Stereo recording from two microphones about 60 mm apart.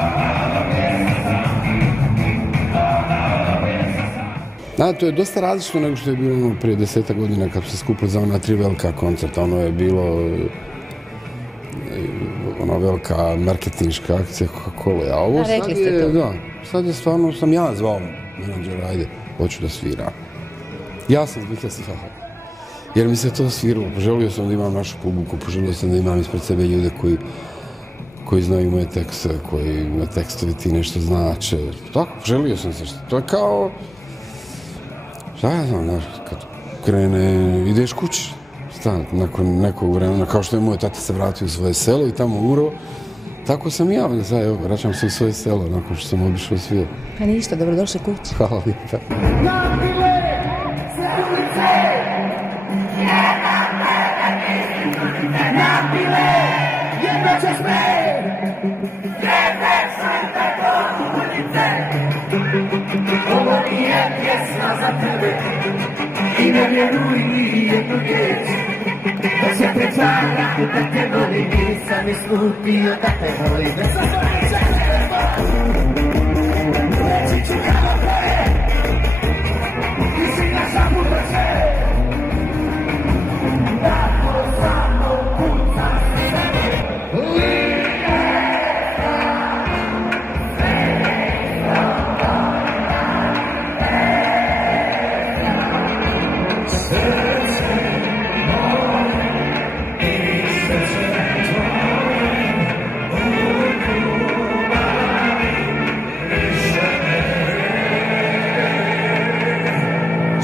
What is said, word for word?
Da, to je dosta različito nego što je bilo prije deseta godina kad se skupili za ona tri velika koncerta. Ono je bilo ona velika marketinška akcija Coca-Cola. A ovo sad je, da, sad je stvarno, sam ja zvao menadžera, ajde, hoću da sviram. Ja sam zbog da svao. Jer mi se to sviralo. Poželio sam da imam našu publiku, poželio sam da imam ispred sebe ljude koji koji znaju moje tekste, koji na tekstovi ti nešto znače. Tako, poželio sam se. To je kao... Šta ja znam, znaš, kad krene, ideš kući, stan, nakon nekog vremena, kao što je moj tata se vratio u svoje selo i tamo umro, tako sam i ja, sad, evo, vraćam se u svoje selo, nakon što sam obišao svijet. Pa ništa, dobrodošli kući. Hvala lijepa. Ovo nije pjesma za tebe i ne vjeruj ni jednu riječ. Da se pretvaram da te volim, nisam islutio da te volim. Da sam to neće reći ću kao tvoje, ti si na samu brže. Tako samo pucam si na nje.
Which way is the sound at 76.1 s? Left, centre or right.
Left.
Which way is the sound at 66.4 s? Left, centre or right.
Left.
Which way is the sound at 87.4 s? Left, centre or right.
Left.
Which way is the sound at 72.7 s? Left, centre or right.
Left.